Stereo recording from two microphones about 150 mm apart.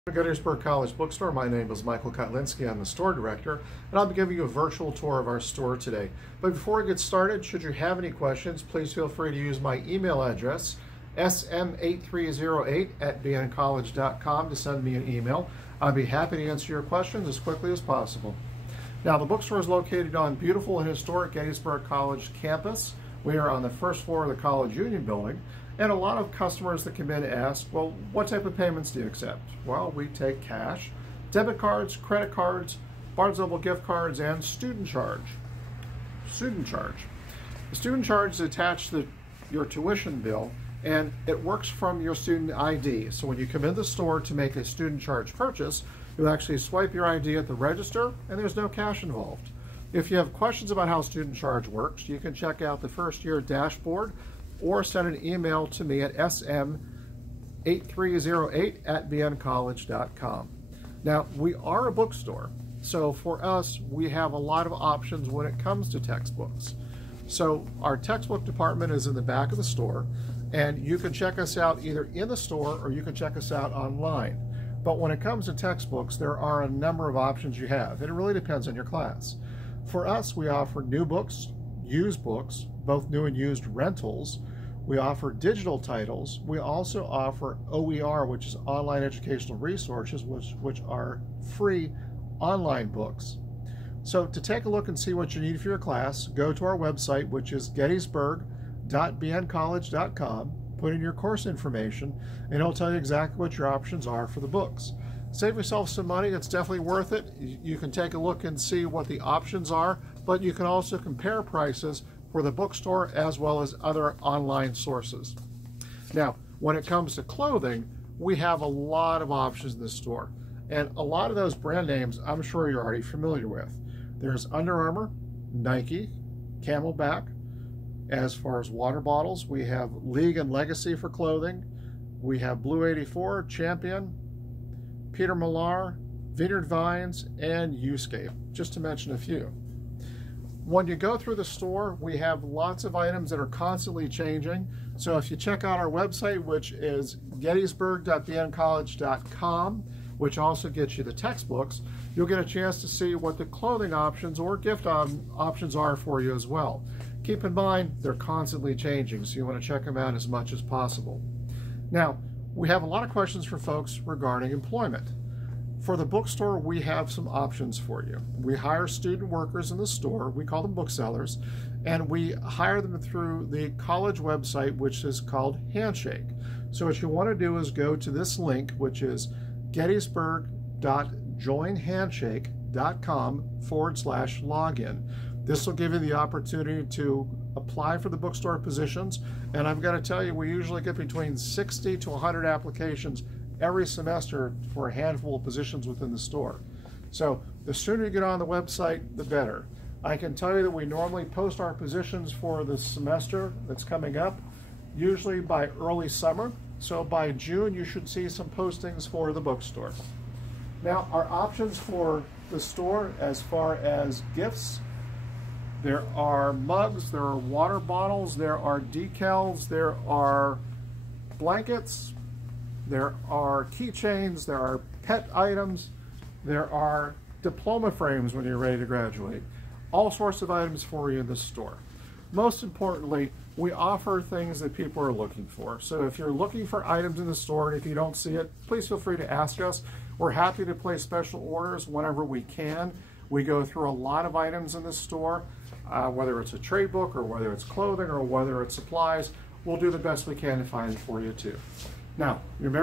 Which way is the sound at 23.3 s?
10° right (ahead or behind).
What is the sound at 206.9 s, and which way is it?
Speech, 10° left (ahead or behind).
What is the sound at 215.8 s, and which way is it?
Speech, 5° left (ahead or behind).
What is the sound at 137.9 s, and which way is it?
Speech, 5° left (ahead or behind).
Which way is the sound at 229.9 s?
10° right (ahead or behind).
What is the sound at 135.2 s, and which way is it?
Speech, centre (ahead or behind).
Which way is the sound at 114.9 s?
5° right (ahead or behind).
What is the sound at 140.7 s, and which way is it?
Speech, centre (ahead or behind).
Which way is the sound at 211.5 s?
15° left (ahead or behind).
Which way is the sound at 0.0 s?
5° right (ahead or behind).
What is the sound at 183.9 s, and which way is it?
Speech, centre (ahead or behind).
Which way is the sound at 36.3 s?
10° right (ahead or behind).